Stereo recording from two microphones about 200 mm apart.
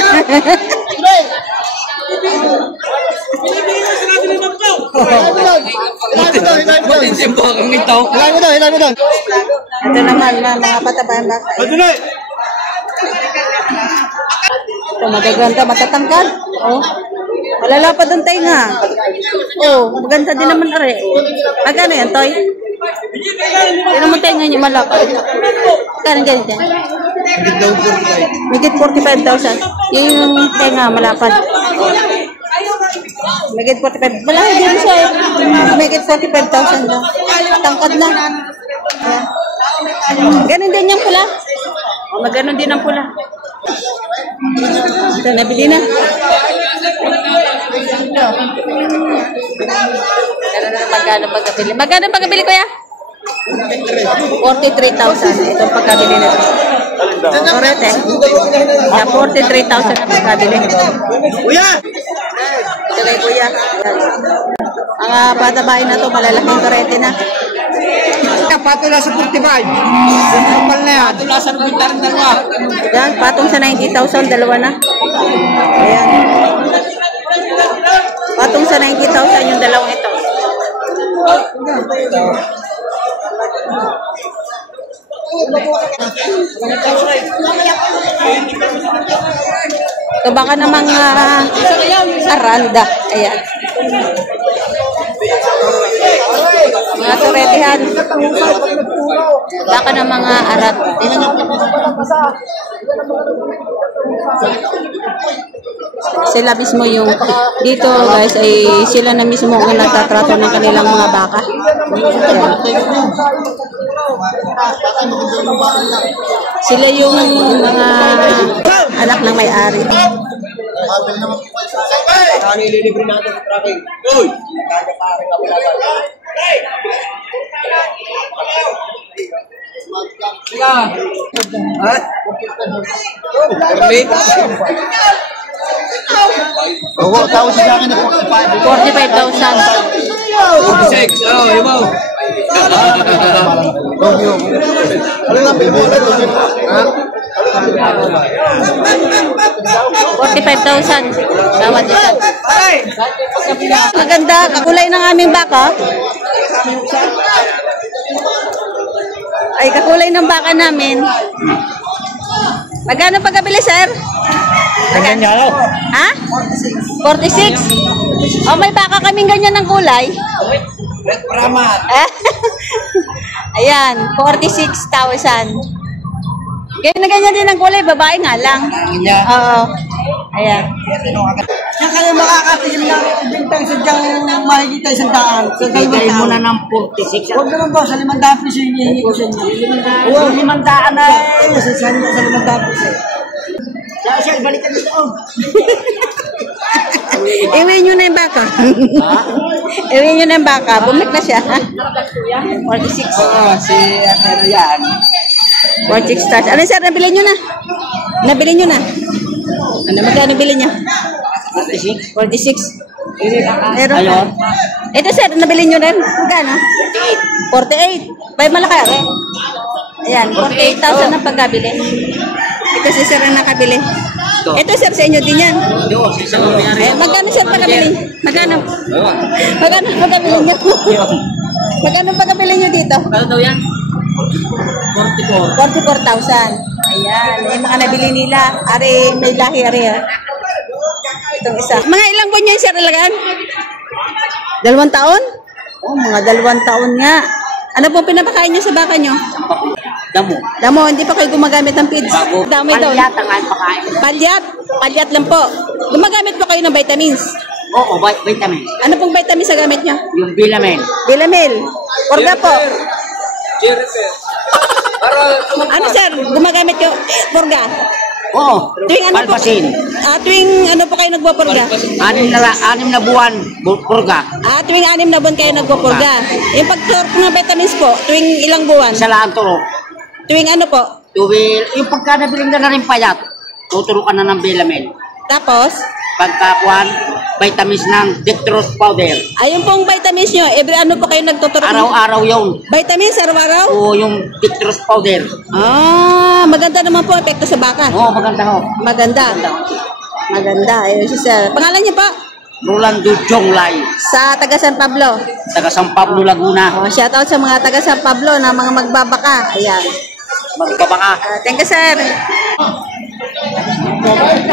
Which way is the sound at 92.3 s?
Centre (ahead or behind).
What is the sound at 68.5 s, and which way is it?
A man's voice, 50° right (ahead or behind).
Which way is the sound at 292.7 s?
30° right (ahead or behind).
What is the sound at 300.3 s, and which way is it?
A woman's voice, 20° right (ahead or behind).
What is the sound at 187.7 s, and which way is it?
A woman's voice, 5° right (ahead or behind).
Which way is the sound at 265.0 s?
20° left (ahead or behind).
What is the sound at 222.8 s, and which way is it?
Speech, 40° right (ahead or behind).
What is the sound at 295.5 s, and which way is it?
A woman's voice, 30° right (ahead or behind).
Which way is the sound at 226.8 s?
25° right (ahead or behind).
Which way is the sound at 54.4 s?
20° right (ahead or behind).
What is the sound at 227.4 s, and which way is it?
Speech, 50° right (ahead or behind).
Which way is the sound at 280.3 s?
30° right (ahead or behind).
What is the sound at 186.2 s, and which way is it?
Speech, 10° left (ahead or behind).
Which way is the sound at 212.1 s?
30° right (ahead or behind).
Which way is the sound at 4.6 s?
50° left (ahead or behind).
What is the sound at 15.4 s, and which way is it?
A woman's voice, 15° right (ahead or behind).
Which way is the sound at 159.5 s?
15° right (ahead or behind).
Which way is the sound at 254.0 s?
30° right (ahead or behind).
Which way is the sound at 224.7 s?
35° right (ahead or behind).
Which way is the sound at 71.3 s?
30° right (ahead or behind).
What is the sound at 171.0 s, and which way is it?
Speech, 35° right (ahead or behind).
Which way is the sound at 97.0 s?
10° right (ahead or behind).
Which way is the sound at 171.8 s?
Centre (ahead or behind).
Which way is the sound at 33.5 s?
10° right (ahead or behind).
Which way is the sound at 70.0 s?
25° right (ahead or behind).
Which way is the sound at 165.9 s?
Centre (ahead or behind).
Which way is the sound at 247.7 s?
20° right (ahead or behind).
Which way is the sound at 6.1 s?
55° right (ahead or behind).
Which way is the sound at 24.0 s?
10° right (ahead or behind).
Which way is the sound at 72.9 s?
10° right (ahead or behind).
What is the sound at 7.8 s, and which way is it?
A man's voice, 35° right (ahead or behind).